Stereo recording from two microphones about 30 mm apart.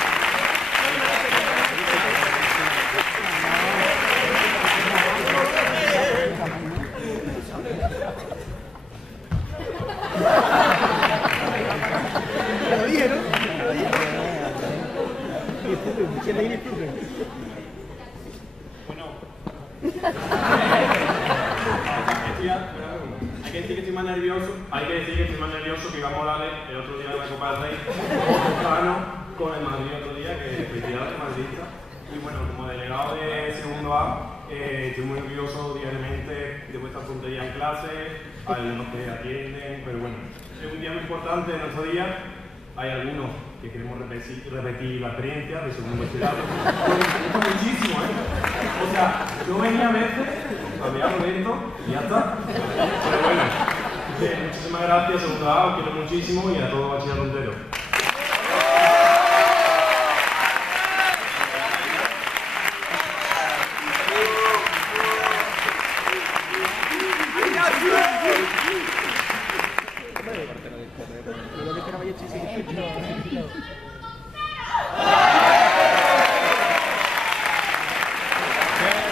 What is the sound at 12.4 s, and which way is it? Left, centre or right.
Chatter, centre.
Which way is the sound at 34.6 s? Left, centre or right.
Centre.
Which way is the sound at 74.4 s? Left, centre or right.
Centre.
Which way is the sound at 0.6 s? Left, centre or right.
Centre.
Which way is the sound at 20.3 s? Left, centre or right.
Right.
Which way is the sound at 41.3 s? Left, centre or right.
Centre.